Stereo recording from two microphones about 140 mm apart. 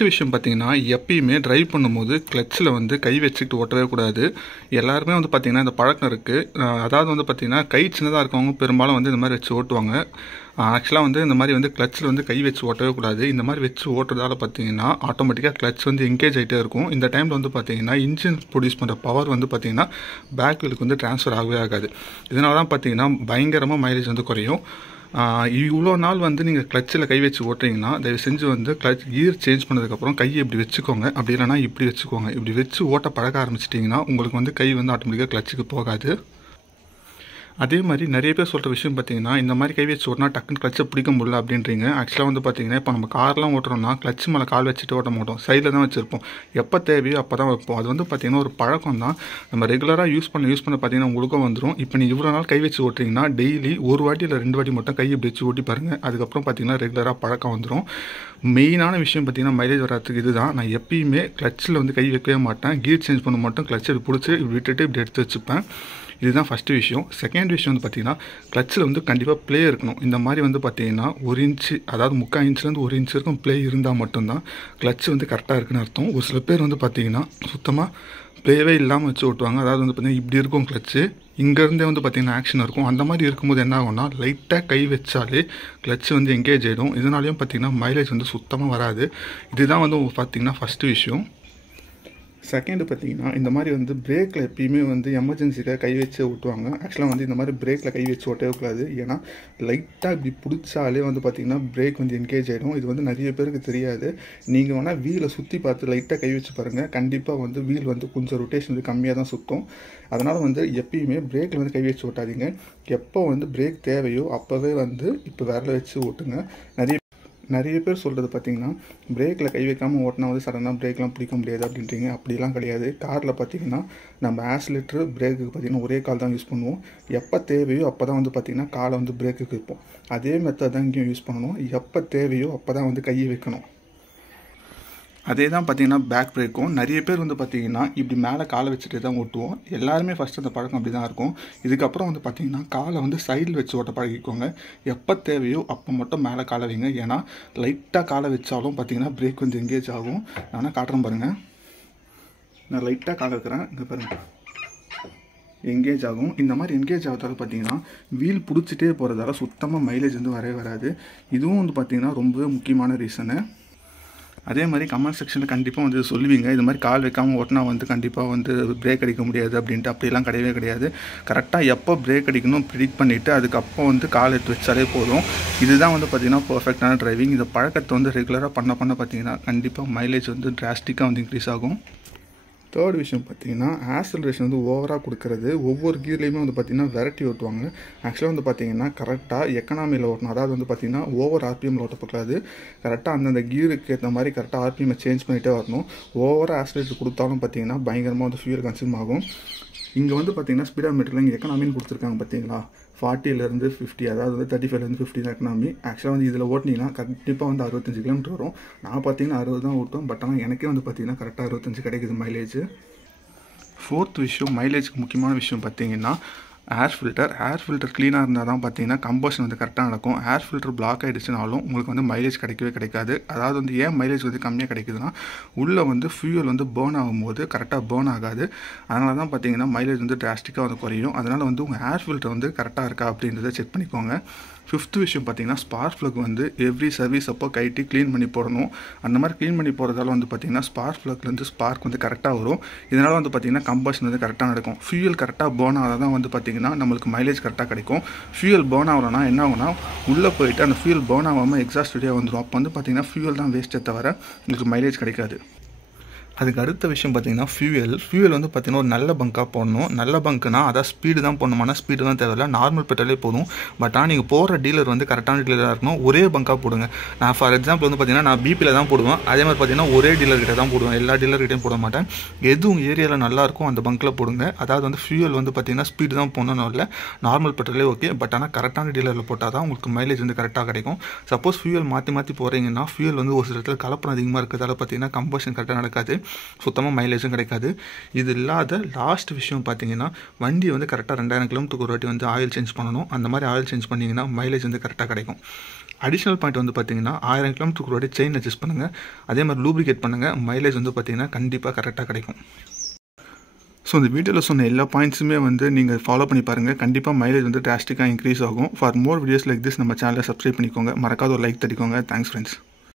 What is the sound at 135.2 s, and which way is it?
Speech, centre (ahead or behind).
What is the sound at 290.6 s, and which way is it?
Speech, 5° right (ahead or behind).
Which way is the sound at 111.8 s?
Centre (ahead or behind).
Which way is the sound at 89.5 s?
Centre (ahead or behind).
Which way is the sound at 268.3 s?
10° right (ahead or behind).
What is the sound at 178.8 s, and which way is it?
Speech, centre (ahead or behind).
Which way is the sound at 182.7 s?
10° right (ahead or behind).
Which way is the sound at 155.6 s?
15° right (ahead or behind).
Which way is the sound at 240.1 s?
Centre (ahead or behind).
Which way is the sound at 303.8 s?
5° right (ahead or behind).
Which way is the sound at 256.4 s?
15° right (ahead or behind).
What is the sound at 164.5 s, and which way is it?
Speech, centre (ahead or behind).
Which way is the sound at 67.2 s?
Centre (ahead or behind).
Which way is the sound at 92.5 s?
5° right (ahead or behind).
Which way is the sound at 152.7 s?
10° right (ahead or behind).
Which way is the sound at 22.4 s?
Centre (ahead or behind).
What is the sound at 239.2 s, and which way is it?
Speech, 10° left (ahead or behind).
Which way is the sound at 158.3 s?
Centre (ahead or behind).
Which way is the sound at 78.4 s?
5° left (ahead or behind).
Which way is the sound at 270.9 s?
10° right (ahead or behind).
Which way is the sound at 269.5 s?
35° right (ahead or behind).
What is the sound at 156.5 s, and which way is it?
Speech, 5° right (ahead or behind).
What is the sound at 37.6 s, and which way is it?
Speech, centre (ahead or behind).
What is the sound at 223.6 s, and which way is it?
Speech, centre (ahead or behind).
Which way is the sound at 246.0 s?
Centre (ahead or behind).